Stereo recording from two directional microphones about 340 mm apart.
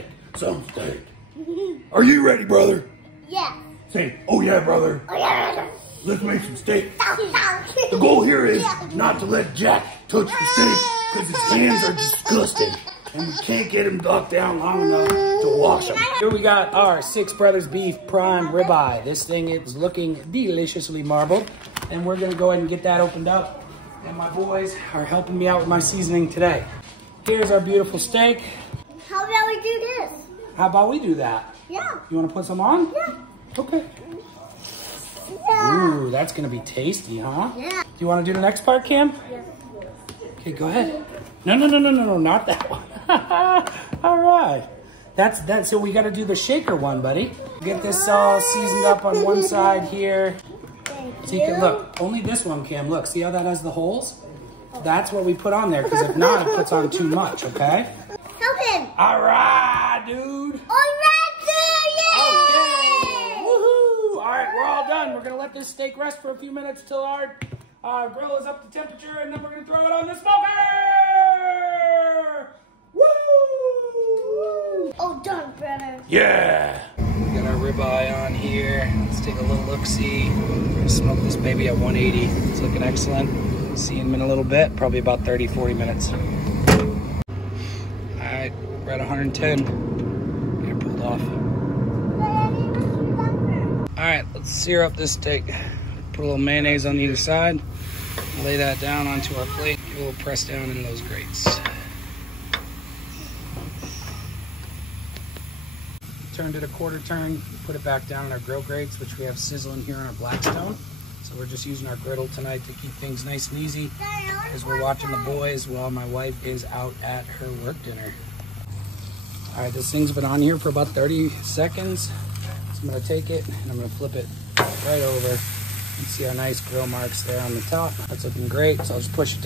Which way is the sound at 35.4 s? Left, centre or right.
Centre.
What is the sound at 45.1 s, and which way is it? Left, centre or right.
A woman's voice, centre.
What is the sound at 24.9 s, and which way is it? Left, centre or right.
Speech, right.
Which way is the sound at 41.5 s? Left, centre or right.
Centre.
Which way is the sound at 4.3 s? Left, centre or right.
Centre.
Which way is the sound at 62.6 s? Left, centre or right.
Centre.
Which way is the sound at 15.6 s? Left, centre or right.
Centre.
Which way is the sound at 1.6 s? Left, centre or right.
Centre.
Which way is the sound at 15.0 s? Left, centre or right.
Centre.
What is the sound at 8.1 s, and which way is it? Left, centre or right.
A child's voice, centre.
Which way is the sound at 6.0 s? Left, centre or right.
Centre.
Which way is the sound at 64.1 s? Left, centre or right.
Centre.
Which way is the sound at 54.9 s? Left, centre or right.
Centre.